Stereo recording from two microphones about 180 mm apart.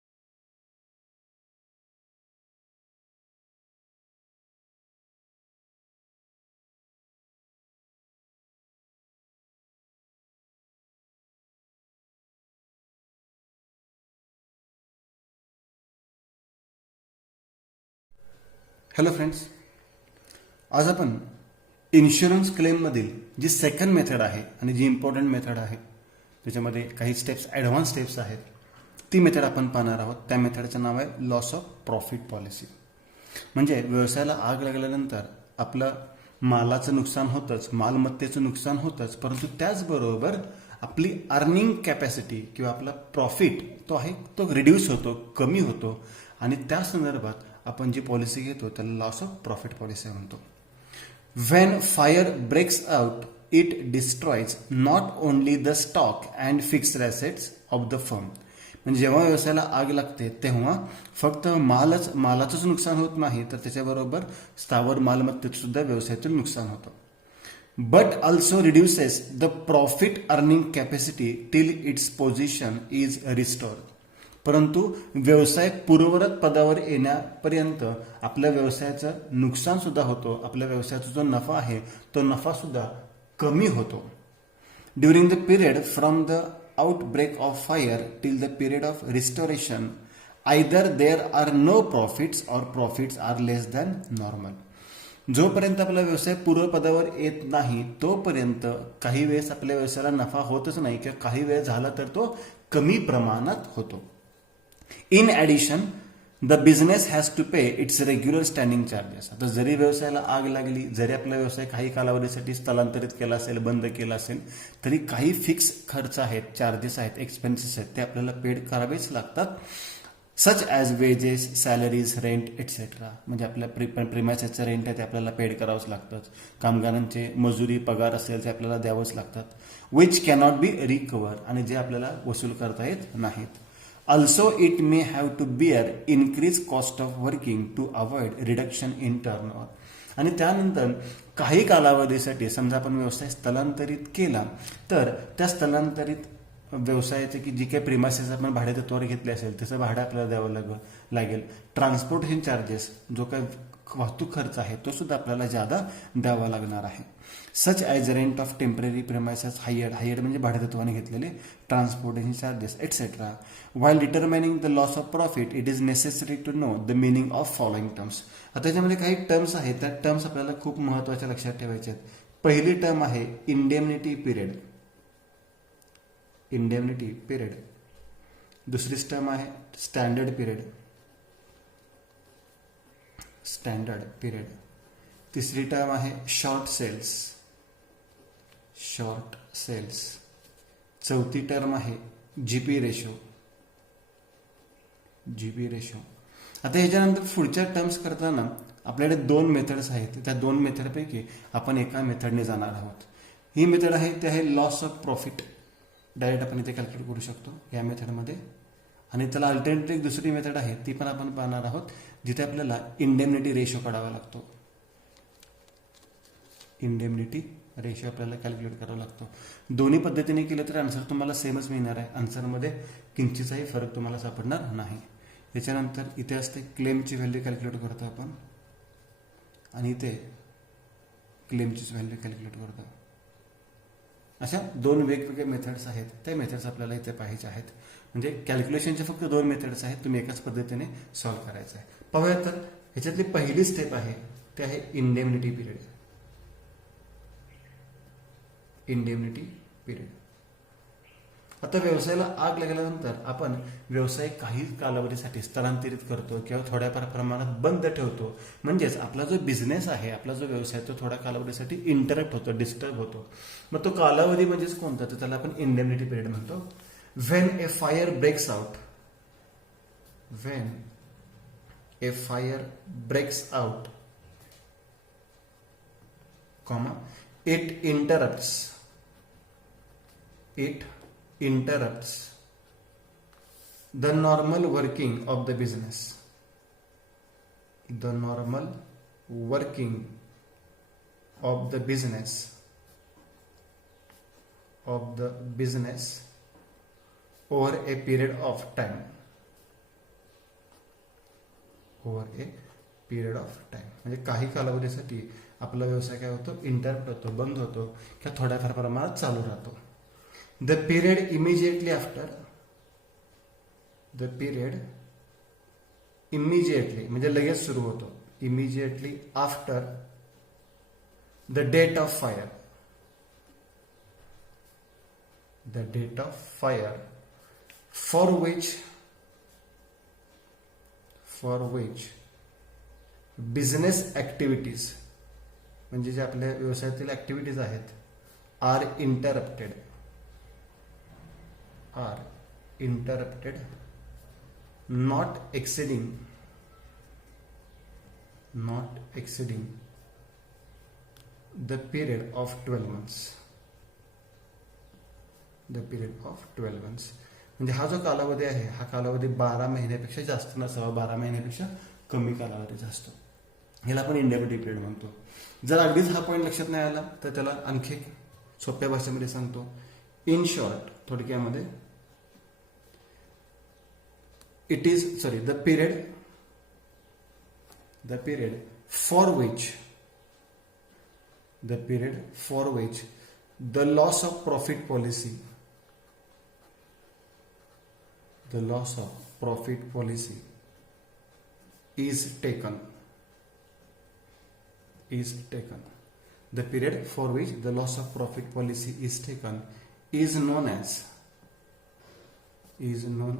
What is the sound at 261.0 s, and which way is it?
A man's voice, 60° right (ahead or behind).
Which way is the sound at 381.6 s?
60° right (ahead or behind).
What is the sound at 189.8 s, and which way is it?
Speech, 55° right (ahead or behind).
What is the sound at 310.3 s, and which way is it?
A man's voice, 55° right (ahead or behind).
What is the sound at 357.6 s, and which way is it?
A man's voice, 55° right (ahead or behind).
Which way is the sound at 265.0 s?
60° right (ahead or behind).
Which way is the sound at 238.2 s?
60° right (ahead or behind).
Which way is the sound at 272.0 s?
55° right (ahead or behind).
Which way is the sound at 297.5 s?
55° right (ahead or behind).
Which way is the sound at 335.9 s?
55° right (ahead or behind).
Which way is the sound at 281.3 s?
55° right (ahead or behind).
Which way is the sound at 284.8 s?
55° right (ahead or behind).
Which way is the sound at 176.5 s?
55° right (ahead or behind).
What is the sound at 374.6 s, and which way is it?
A man's voice, 55° right (ahead or behind).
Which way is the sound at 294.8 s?
55° right (ahead or behind).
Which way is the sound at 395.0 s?
60° right (ahead or behind).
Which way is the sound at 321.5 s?
55° right (ahead or behind).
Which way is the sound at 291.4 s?
55° right (ahead or behind).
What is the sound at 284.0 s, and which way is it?
A man's voice, 55° right (ahead or behind).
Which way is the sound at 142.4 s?
55° right (ahead or behind).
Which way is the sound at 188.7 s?
50° right (ahead or behind).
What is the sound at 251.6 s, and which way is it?
A man's voice, 50° right (ahead or behind).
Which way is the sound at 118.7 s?
55° right (ahead or behind).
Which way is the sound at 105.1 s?
50° right (ahead or behind).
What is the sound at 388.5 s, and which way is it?
A man's voice, 60° right (ahead or behind).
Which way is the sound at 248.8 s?
50° right (ahead or behind).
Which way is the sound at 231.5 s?
50° right (ahead or behind).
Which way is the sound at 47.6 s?
60° right (ahead or behind).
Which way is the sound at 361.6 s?
50° right (ahead or behind).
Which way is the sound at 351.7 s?
55° right (ahead or behind).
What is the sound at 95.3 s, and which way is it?
A man's voice, 50° right (ahead or behind).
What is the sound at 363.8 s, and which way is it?
A man's voice, 55° right (ahead or behind).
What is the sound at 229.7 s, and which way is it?
A man's voice, 55° right (ahead or behind).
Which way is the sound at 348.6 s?
55° right (ahead or behind).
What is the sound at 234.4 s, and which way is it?
A man's voice, 60° right (ahead or behind).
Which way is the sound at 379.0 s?
60° right (ahead or behind).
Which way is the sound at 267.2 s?
55° right (ahead or behind).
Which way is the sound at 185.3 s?
55° right (ahead or behind).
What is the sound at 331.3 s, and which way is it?
A man's voice, 55° right (ahead or behind).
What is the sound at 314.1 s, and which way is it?
A man's voice, 55° right (ahead or behind).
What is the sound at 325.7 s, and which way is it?
A man's voice, 55° right (ahead or behind).